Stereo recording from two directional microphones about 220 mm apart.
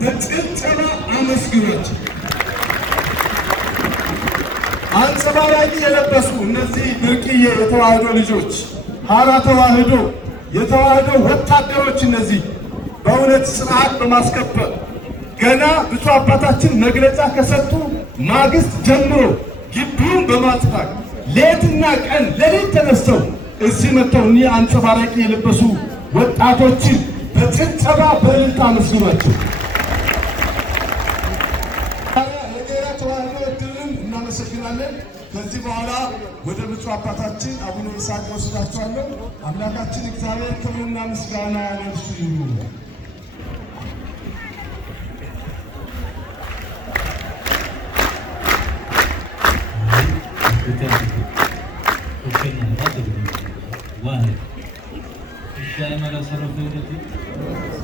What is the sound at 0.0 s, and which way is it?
Music, 50° left (ahead or behind).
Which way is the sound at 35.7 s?
Centre (ahead or behind).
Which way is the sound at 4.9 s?
15° left (ahead or behind).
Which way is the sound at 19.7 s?
5° left (ahead or behind).